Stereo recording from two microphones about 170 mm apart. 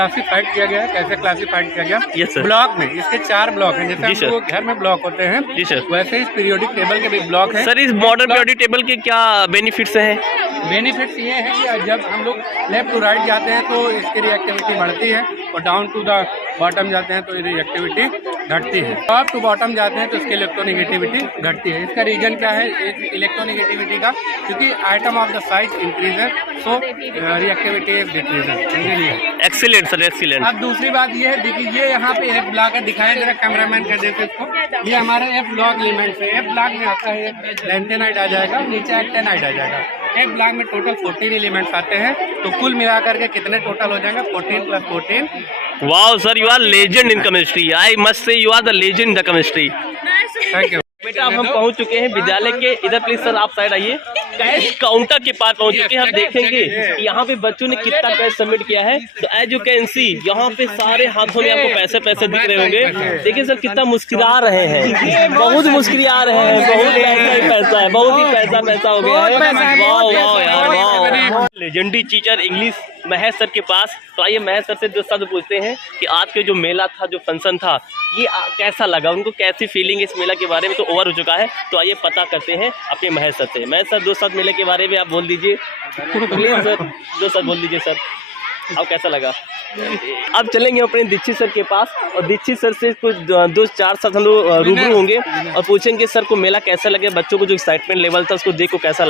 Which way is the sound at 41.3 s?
15° right (ahead or behind).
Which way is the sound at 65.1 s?
45° left (ahead or behind).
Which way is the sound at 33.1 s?
45° right (ahead or behind).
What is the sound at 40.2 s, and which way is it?
A woman's voice, 50° right (ahead or behind).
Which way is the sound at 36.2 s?
15° right (ahead or behind).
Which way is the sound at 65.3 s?
25° left (ahead or behind).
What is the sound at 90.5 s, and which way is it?
A man's voice, 30° left (ahead or behind).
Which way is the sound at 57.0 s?
10° left (ahead or behind).